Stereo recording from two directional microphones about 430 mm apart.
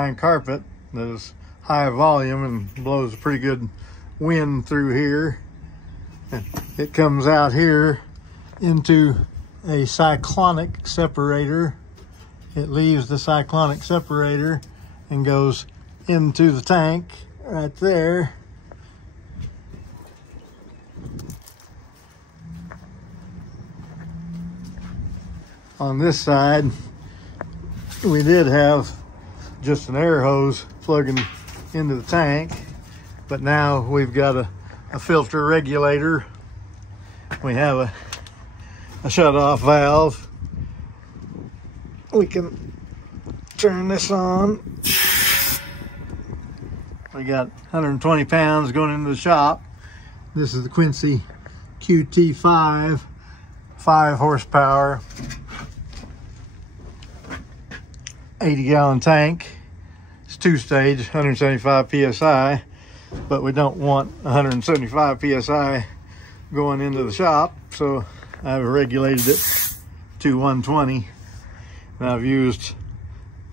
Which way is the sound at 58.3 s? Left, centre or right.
Centre.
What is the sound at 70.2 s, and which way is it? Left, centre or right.
Speech, centre.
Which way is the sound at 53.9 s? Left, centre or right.
Centre.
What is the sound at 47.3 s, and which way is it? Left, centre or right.
Speech, centre.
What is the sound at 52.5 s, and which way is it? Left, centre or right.
Speech, right.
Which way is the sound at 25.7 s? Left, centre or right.
Centre.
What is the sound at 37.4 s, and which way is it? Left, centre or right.
Speech, centre.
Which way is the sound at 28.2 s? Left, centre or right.
Centre.